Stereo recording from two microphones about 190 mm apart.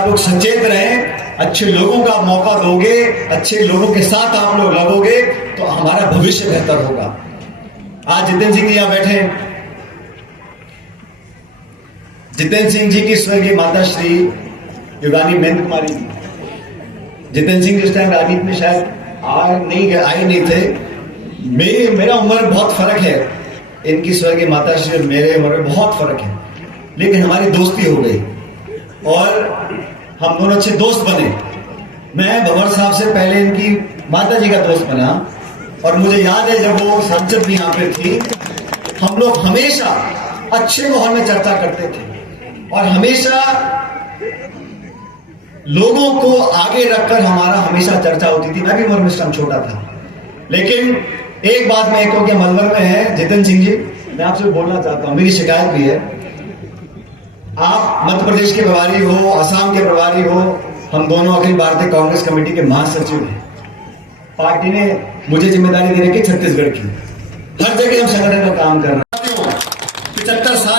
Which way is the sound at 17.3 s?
60° right (ahead or behind).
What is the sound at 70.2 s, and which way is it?
Speech, 60° right (ahead or behind).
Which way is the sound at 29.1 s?
60° right (ahead or behind).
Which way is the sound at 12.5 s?
60° right (ahead or behind).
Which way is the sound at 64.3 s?
65° right (ahead or behind).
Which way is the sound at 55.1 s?
65° right (ahead or behind).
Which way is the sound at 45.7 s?
60° right (ahead or behind).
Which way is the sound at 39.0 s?
65° right (ahead or behind).